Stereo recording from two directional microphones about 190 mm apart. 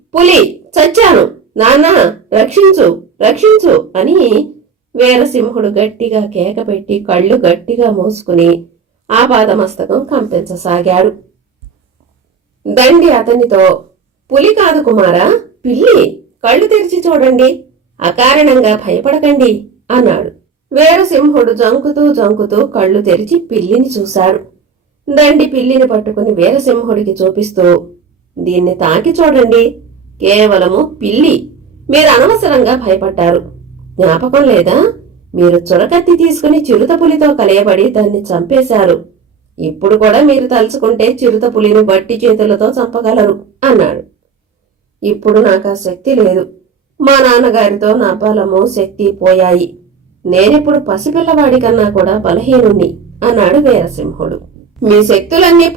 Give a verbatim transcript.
పులి చచ్చాను, నాన్న రక్షించు రక్షించు అని వీరసింహుడు గట్టిగా కేక పెట్టి కళ్ళు గట్టిగా మూసుకుని ఆపాదమస్తకం కంపించసాగాడు. దండి అతనితో, పులి కాదు కుమారా, పిల్లి, కళ్ళు తెరిచి చూడండి, అకారణంగా భయపడకండి అన్నాడు. వీరసింహుడు జంకుతూ జంకుతూ కళ్ళు తెరిచి పిల్లిని చూశాడు. దండి పిల్లిని పట్టుకుని వీరసింహుడికి చూపిస్తూ, దీన్ని తాకి చూడండి, కేవలము పిల్లి, మీరు అనవసరంగా భయపడ్డారు. జ్ఞాపకం లేదా? మీరు చురకత్తి తీసుకుని చిరుత పులితో కలయబడి దాన్ని చంపేశారు. ఇప్పుడు కూడా మీరు తలుచుకుంటే చిరుత పులిని బట్టి చేతులతో చంపగలరు అన్నాడు. ఇప్పుడు నాకు ఆ శక్తి లేదు. మా నాన్నగారితో నా బలము శక్తి పోయాయి. నేనిప్పుడు పసిపిల్లవాడి కన్నా కూడా బలహీనుణ్ణి అన్నాడు వీరసింహుడు. మీ శక్తులన్నీ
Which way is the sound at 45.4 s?
40° right (ahead or behind).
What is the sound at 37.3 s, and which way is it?
Speech, 35° right (ahead or behind).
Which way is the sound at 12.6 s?
35° right (ahead or behind).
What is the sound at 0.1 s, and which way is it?
A woman's voice, 35° right (ahead or behind).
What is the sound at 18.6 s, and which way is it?
A woman's voice, 35° right (ahead or behind).